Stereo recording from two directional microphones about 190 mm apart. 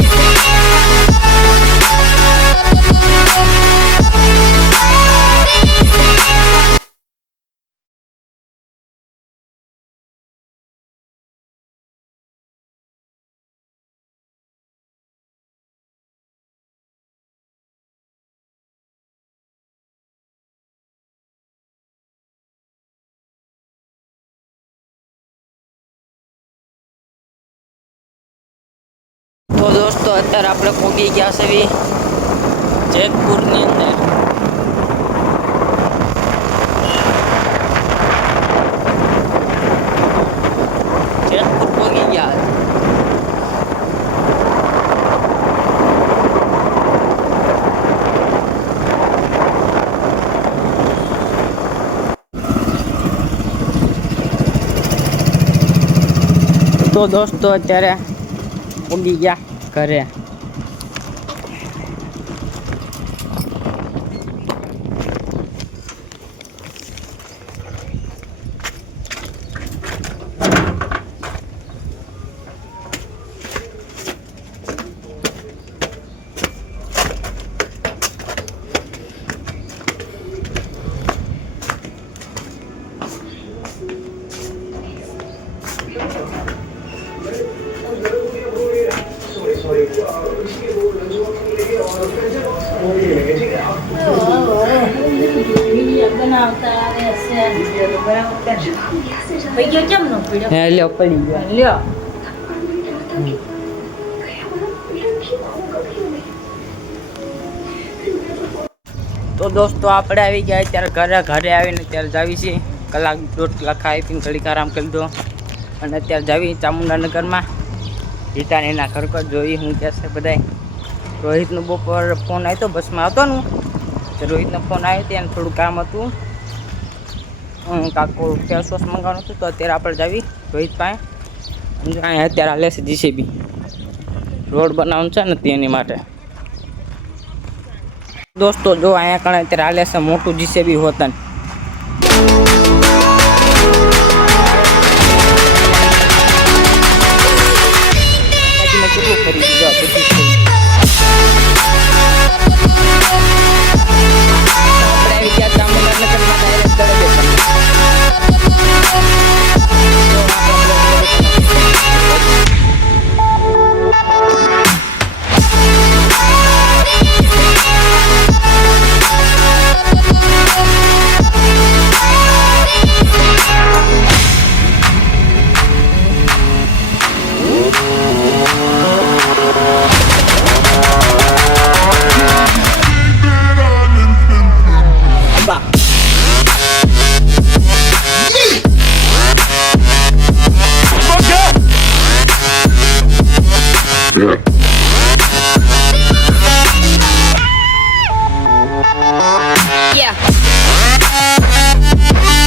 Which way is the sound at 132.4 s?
25° right (ahead or behind).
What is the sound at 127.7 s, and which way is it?
Speech, 5° left (ahead or behind).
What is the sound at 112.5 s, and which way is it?
Speech, 5° left (ahead or behind).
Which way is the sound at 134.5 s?
30° right (ahead or behind).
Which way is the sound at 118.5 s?
10° left (ahead or behind).